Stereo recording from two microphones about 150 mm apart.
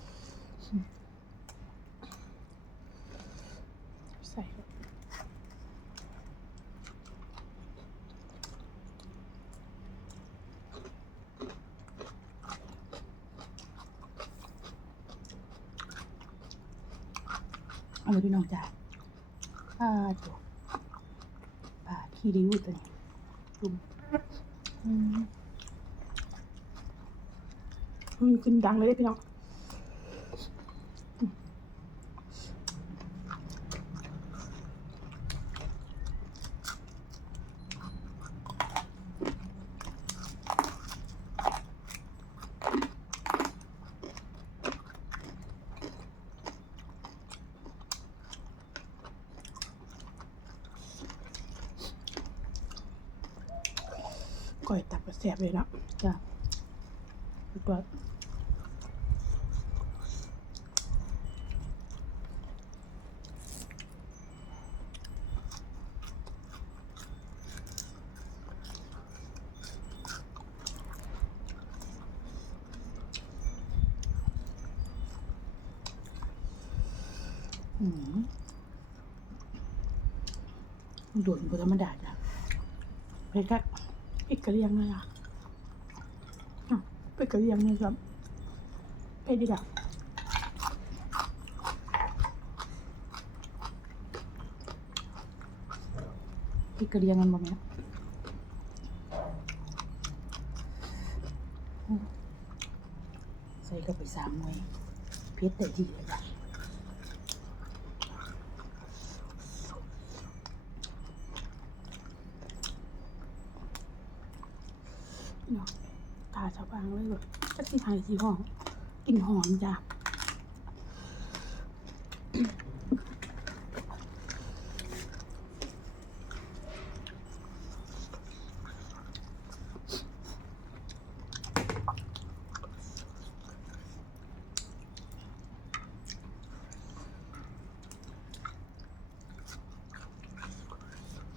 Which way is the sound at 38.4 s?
15° right (ahead or behind).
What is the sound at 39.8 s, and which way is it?
Biting, 20° right (ahead or behind).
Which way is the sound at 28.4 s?
20° right (ahead or behind).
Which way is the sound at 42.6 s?
20° right (ahead or behind).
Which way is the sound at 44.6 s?
20° right (ahead or behind).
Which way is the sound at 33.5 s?
15° right (ahead or behind).